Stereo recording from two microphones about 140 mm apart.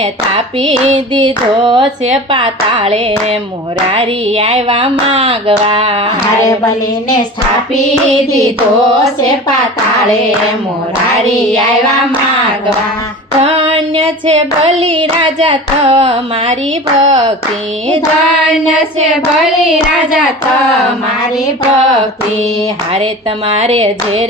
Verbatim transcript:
થાપી દીધો છે પાતાળે મોરારી આવ્યા માગવા હારે બલીને સ્થાપી દીધો છે પાતાળે મોરારી આવ્યા માગવા ધન્ય છે બલી રાજા તમારી ભક્તિ ધન્ય છે બલી રાજા તમારી ભક્તિ હારે તમારે જે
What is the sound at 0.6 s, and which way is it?
Female singing, 40° right (ahead or behind).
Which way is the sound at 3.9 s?
45° right (ahead or behind).